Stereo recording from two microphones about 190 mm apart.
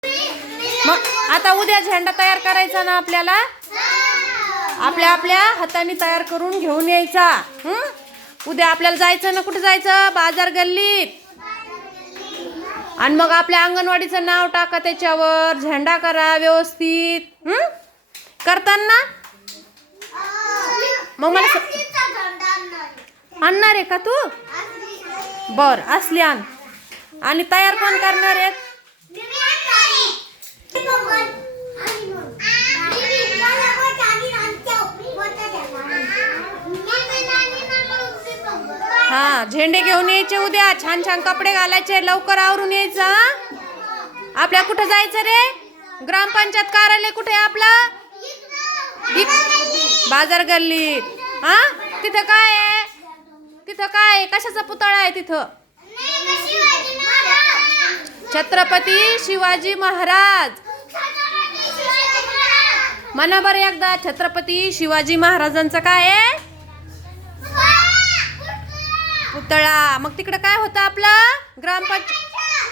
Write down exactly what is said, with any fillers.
मग आता उद्या झेंडा तयार करायचा ना आपल्याला, आपल्या आपल्या हाताने तयार करून घेऊन यायचा. हं? उद्या आपल्याला जायचं ना, कुठे जायचं? बाजार गल्लीत. आणि मग आपल्या अंगणवाडीचं नाव टाका त्याच्यावर, झेंडा करा व्यवस्थित. हं? करताना मग मला आणणार आहे का तू? बर, असली आण. आणि तयार कोण करणार आहेत? हा, झेंडे घेऊन यायचे उद्या, छान छान कपडे घालायचे, लवकर आवरून यायचं. आपल्या कुठं जायचं रे? ग्रामपंचायत कार्यालय कुठे आहे आपला? बाजार गल्लीत. हा, तिथं काय आहे? तिथं काय आहे? कशाचा पुतळा आहे तिथं? छत्रपती शिवाजी महाराज. म्हणा बरं एकदा, छत्रपती शिवाजी महाराजांचं काय आहे? पुतळा. मग तिकडे काय होतं आपलं? ग्रामपंचायत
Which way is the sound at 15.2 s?
Centre (ahead or behind).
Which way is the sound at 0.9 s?
10° right (ahead or behind).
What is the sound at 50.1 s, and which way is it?
A woman's voice, 5° right (ahead or behind).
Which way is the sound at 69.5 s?
5° right (ahead or behind).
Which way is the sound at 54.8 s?
Centre (ahead or behind).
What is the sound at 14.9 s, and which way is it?
Speech, 15° left (ahead or behind).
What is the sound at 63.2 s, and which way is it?
A woman's voice, 10° right (ahead or behind).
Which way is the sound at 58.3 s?
Centre (ahead or behind).